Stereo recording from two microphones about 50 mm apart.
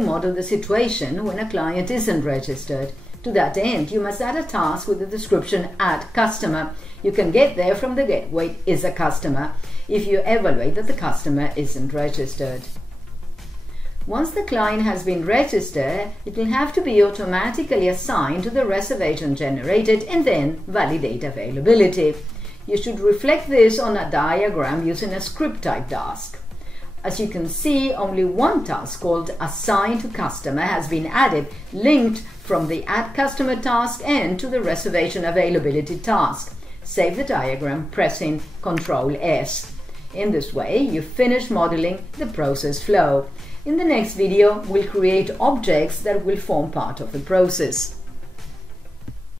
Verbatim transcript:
Model the situation when a client isn't registered. To that end, you must add a task with the description Add Customer. You can get there from the gateway Is a Customer if you evaluate that the customer isn't registered. Once the client has been registered, it will have to be automatically assigned to the reservation generated and then validate availability. You should reflect this on a diagram using a script type task. As you can see, only one task called Assign to Customer has been added, linked from the Add Customer task and to the Reservation Availability task. Save the diagram pressing control S. In this way, you finish modeling the process flow. In the next video, we'll create objects that will form part of the process.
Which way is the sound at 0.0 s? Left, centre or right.
Centre.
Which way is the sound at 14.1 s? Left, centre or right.
Centre.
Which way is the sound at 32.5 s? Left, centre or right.
Centre.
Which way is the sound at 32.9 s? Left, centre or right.
Centre.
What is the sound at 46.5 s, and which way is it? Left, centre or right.
Speech, centre.